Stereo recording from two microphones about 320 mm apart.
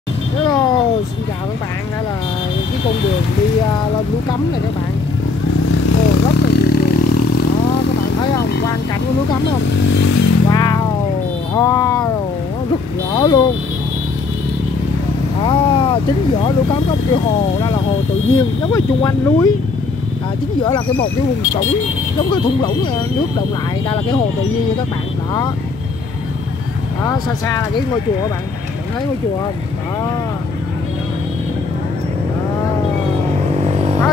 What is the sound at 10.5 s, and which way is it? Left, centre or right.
Vehicle, centre.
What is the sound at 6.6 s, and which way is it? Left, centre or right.
Vehicle, left.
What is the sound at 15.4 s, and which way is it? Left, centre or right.
Speech, centre.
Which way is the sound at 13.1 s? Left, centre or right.
Centre.